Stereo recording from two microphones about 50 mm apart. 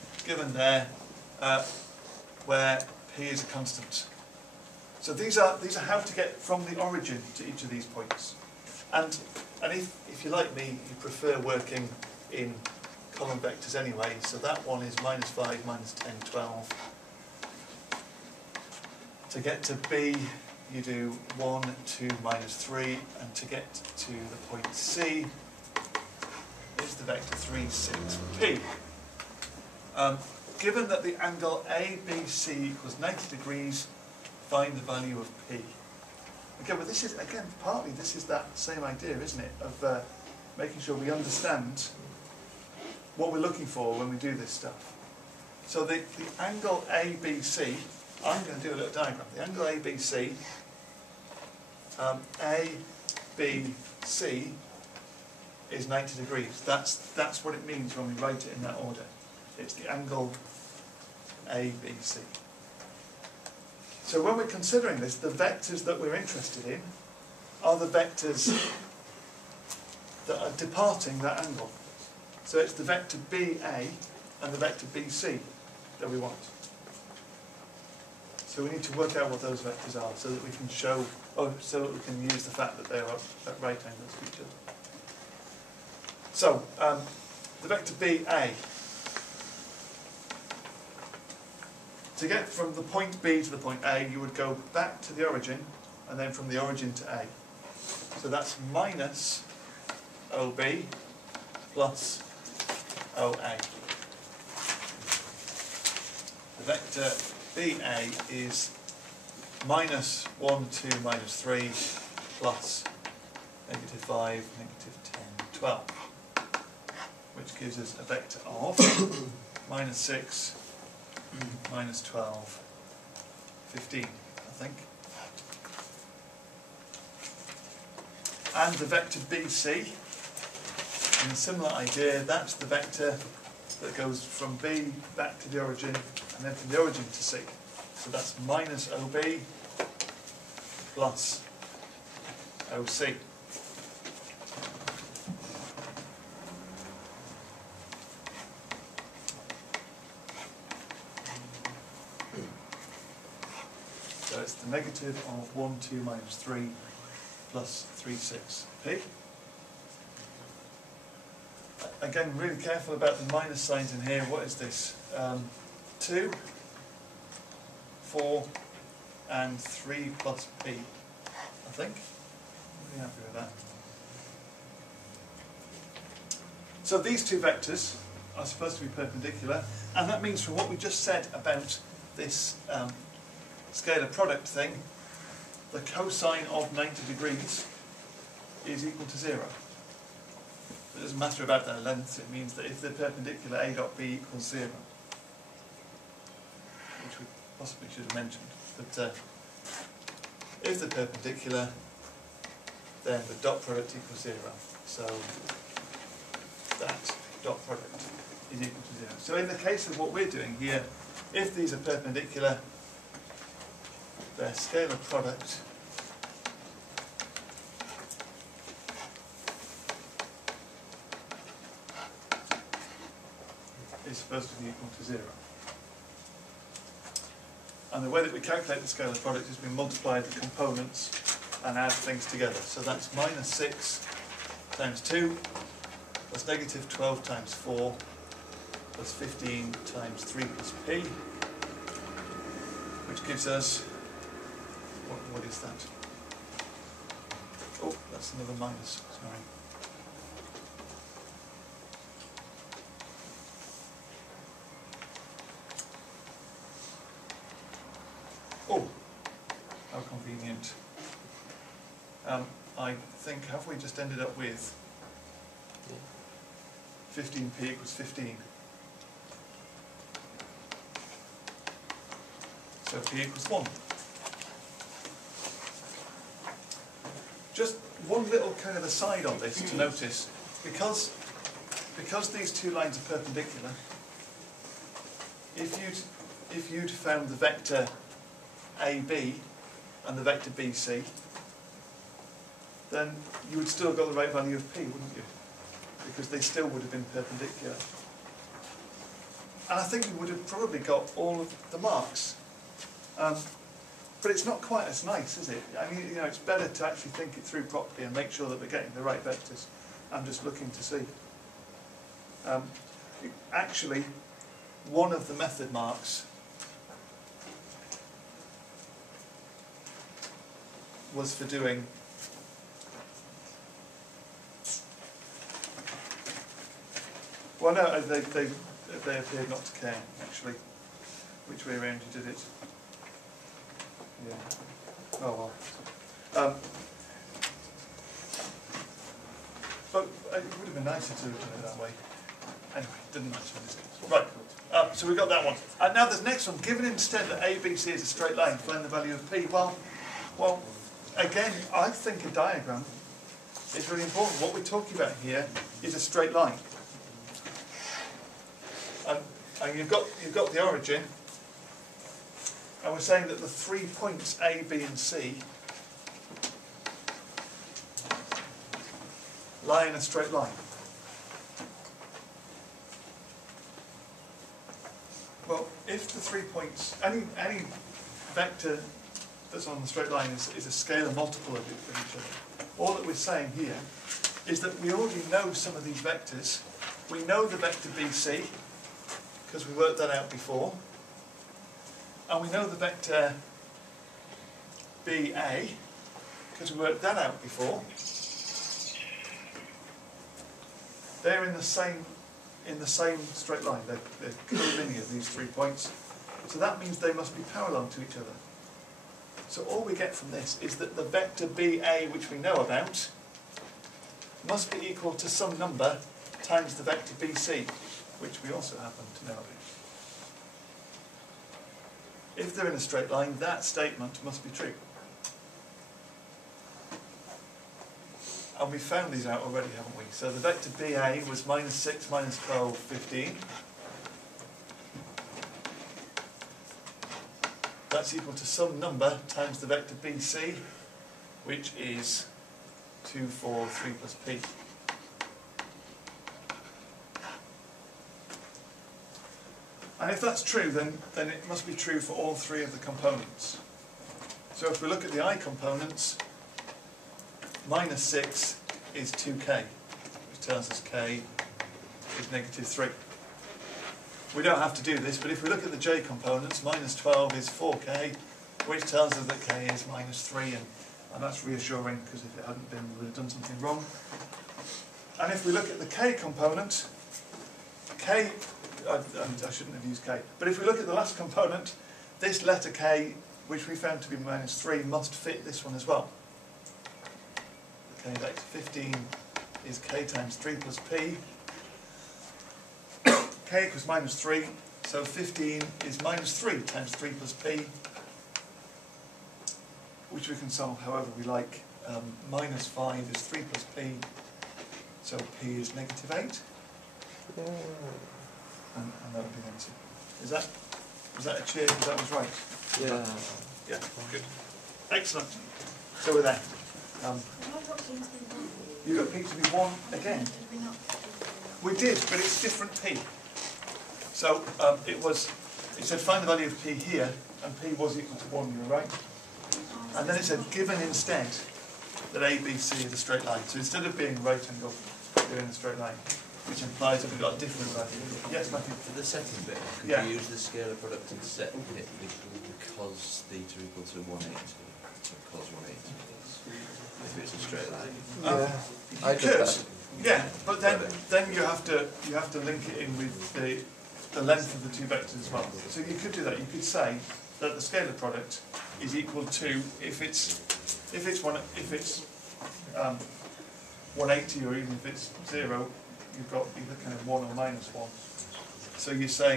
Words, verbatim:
given there uh, where P is a constant. So these are these are how to get from the origin to each of these points. And and if if you like me, you prefer working in column vectors anyway, so that one is minus five, minus ten, twelve. To get to B, you do one, two, minus three, and to get to the point C is the vector three, six, P. Um, given that the angle A B C equals ninety degrees, find the value of P. Okay, but this is, again, partly this is that same idea, isn't it, of uh, making sure we understand what we're looking for when we do this stuff. So the, the angle A B C, I'm going to do a little diagram. The angle A B C, um, A B C is ninety degrees. That's, that's what it means when we write it in that order. It's the angle A B C. So when we're considering this, the vectors that we're interested in are the vectors that are departing that angle. So it's the vector B A and the vector B C that we want. So we need to work out what those vectors are so that we can show, oh, so that we can use the fact that they are at right angles to each other. So um, the vector B A. To get from the point B to the point A, you would go back to the origin, and then from the origin to A. So that's minus O B plus O A. The vector B A is minus one, two, minus three, plus negative five, negative ten, twelve, which gives us a vector of minus six, minus twelve, fifteen, I think. And the vector B C, in a similar idea, that's the vector that goes from B back to the origin, and then from the origin to C. So that's minus O B plus O C. So it's the negative of one, two, minus three, plus three, six, P. Again, really careful about the minus signs in here. What is this? Um, two, four, and three plus P, I think. I'm really happy with that. So these two vectors are supposed to be perpendicular, and that means from what we just said about this um, scalar product thing, the cosine of ninety degrees is equal to zero. It doesn't matter about their lengths, it means that if they're perpendicular, A dot B equals zero. Which we possibly should have mentioned. But uh, if they're perpendicular, then the dot product equals zero. So that dot product is equal to zero. So in the case of what we're doing here, if these are perpendicular, their scalar product is supposed to be equal to zero. And the way that we calculate the scalar product is we multiply the components and add things together. So that's minus six times two plus negative twelve times four plus fifteen times three plus P, which gives us, what, what is that? Oh, that's another minus, sorry. Oh, how convenient. Um, I think, have we just ended up with fifteen P equals fifteen? So P equals one. Just one little kind of aside on this to notice, because, because these two lines are perpendicular, if you'd, if you'd found the vector A B and the vector B C, then you would still got the right value of P, wouldn't you? Because they still would have been perpendicular. And I think you would have probably got all of the marks. Um, but it's not quite as nice, is it? I mean, you know, it's better to actually think it through properly and make sure that we're getting the right vectors. I'm just looking to see. Um, actually, one of the method marks was for doing well no, they, they, they appeared not to care, actually, which way around you did it. Yeah. Oh well. Um, but it would have been nicer to have done it that way. Anyway, it didn't matter in this case. Right, uh, so we got that one. And now the next one, given instead that A B C is a straight line, find the value of P. Well, well, again, I think a diagram is really important. What we're talking about here is a straight line. And, and you've got you've got the origin, and we're saying that the three points A, B and C lie in a straight line. Well, if the three points, any any vector that's on the straight line is, is a scalar multiple of each other, all that we're saying here is that we already know some of these vectors. We know the vector B C, because we worked that out before, and we know the vector B A, because we worked that out before. They're in the same in the same straight line. They're, they're collinear, these three points. So that means they must be parallel to each other. So all we get from this is that the vector B A, which we know about, must be equal to some number times the vector B C, which we also happen to know about. If they're in a straight line, that statement must be true. And we found these out already, haven't we? So the vector B A was minus six, minus twelve, fifteen. That's equal to some number times the vector B C, which is two, four, three plus P. And if that's true, then, then it must be true for all three of the components. So if we look at the I components, minus six is two K, which tells us K is negative three. We don't have to do this, but if we look at the J components, minus twelve is four K, which tells us that K is minus three, and, and that's reassuring, because if it hadn't been, we would have done something wrong. And if we look at the K component, K, I, I shouldn't have used K, but if we look at the last component, this letter K, which we found to be minus three, must fit this one as well. K vector fifteen is K times three plus P. K equals minus three, so fifteen is minus three times three plus P, which we can solve however we like. Um, minus five is three plus P, so P is negative eight. And, and that would be the answer. Is that, was that a cheer? That was right? Yeah. Yeah, good. Excellent. So we're there. Um, you got P to be one again. We did, but it's different P. So um, it was. It said find the value of P here, and P was equal to one. You were right. And then it said given instead that A B C is a straight line. So instead of being right angle, we're in a straight line, which implies that we've got a different value. Yes, Matthew. For the second bit, could yeah. you use the scalar product and set it because theta equal to one eighty, so cos one eighty. If it's a straight line. Yeah, um, I did that. Yeah, but then then you have to you have to link it in with the the length of the two vectors as well. So you could do that. You could say that the scalar product is equal to if it's if it's one if it's um, one eighty, or even if it's zero, you've got either kind of one or minus one. So you're saying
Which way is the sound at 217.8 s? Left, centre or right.
Centre.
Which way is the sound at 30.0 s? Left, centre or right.
Centre.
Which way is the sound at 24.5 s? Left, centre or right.
Centre.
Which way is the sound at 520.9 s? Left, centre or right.
Right.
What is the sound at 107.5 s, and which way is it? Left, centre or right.
Speech, centre.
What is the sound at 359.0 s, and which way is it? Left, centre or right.
A man's voice, centre.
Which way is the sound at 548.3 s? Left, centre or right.
Right.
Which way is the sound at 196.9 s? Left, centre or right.
Centre.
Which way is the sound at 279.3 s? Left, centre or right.
Centre.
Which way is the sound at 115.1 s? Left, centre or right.
Centre.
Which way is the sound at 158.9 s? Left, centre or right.
Centre.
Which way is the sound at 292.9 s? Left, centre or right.
Right.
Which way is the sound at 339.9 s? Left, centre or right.
Centre.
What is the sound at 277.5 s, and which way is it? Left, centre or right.
Speech, centre.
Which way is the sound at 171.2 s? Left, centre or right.
Centre.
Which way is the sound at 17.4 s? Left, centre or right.
Centre.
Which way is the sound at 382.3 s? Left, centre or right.
Right.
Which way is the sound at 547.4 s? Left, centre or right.
Centre.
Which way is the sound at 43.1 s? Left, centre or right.
Centre.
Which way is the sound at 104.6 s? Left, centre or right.
Centre.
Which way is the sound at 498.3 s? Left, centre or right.
Right.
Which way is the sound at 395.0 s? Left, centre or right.
Centre.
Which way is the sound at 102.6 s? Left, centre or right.
Right.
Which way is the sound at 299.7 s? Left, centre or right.
Centre.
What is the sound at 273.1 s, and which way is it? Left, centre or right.
Speech, centre.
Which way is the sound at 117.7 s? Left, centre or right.
Centre.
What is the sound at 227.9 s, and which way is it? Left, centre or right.
A man's voice, centre.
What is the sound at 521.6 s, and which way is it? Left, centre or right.
Speech, centre.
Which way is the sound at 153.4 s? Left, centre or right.
Centre.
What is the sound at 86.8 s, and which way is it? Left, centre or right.
Speech, centre.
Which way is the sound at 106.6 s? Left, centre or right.
Centre.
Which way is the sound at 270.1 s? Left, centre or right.
Centre.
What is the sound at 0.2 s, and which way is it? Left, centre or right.
A man's voice, centre.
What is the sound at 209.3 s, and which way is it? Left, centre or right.
Speech, centre.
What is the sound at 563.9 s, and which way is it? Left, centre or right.
Speech, centre.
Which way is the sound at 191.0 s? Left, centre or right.
Centre.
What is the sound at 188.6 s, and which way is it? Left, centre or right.
Speech, centre.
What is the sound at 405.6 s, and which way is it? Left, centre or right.
Speech, right.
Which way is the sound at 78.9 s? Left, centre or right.
Right.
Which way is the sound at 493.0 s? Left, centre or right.
Centre.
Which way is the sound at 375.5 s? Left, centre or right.
Centre.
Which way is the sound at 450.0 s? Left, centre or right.
Centre.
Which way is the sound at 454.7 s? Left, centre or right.
Centre.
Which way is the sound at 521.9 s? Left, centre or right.
Right.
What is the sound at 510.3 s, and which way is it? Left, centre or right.
Speech, centre.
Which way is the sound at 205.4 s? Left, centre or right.
Centre.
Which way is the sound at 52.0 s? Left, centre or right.
Centre.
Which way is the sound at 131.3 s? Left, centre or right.
Centre.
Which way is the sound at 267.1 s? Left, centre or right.
Centre.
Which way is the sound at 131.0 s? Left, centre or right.
Centre.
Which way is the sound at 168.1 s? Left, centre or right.
Centre.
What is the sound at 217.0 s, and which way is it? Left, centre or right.
Typing, centre.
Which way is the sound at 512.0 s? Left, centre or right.
Right.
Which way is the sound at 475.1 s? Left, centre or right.
Centre.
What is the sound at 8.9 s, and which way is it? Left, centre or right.
A man's voice, centre.